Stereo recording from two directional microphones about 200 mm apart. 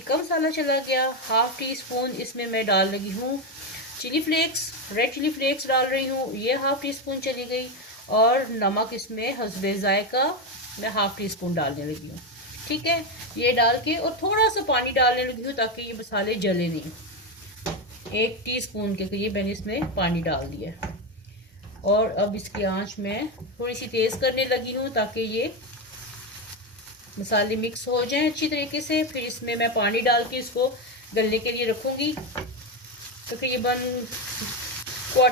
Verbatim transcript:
गरम मसाला चला गया। हाफ टी स्पून इसमें मैं डाल रही हूँ chilli flakes, red chilli flakes डाल रही हूँ, ये हाफ टी स्पून चली गई। और नमक इसमें हस्बे जायका मैं हाफ टी स्पून डालने लगी हूँ। ठीक है, ये डाल के और थोड़ा सा पानी डालने लगी हूँ ताकि ये मसाले जले नहीं। एक टीस्पून के करीब मैंने इसमें पानी डाल दिया। और अब इसकी आंच मैं थोड़ी सी तेज़ करने लगी हूँ ताकि ये मसाले मिक्स हो जाएं अच्छी तरीके से। फिर इसमें मैं पानी डाल के इसको गलने के लिए रखूँगी। तकरीबन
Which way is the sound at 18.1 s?
60° left (ahead or behind).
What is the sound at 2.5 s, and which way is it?
A woman's voice, 55° left (ahead or behind).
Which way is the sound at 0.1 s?
55° left (ahead or behind).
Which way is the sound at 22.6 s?
60° left (ahead or behind).